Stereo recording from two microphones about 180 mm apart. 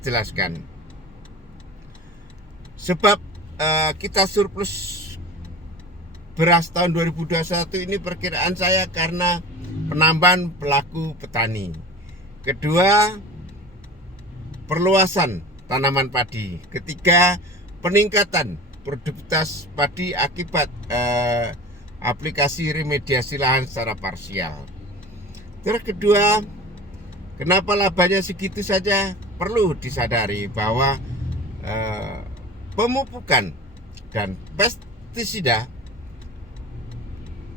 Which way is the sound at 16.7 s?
15° right (ahead or behind).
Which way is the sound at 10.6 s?
15° right (ahead or behind).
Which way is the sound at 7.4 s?
15° right (ahead or behind).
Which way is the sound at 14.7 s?
15° right (ahead or behind).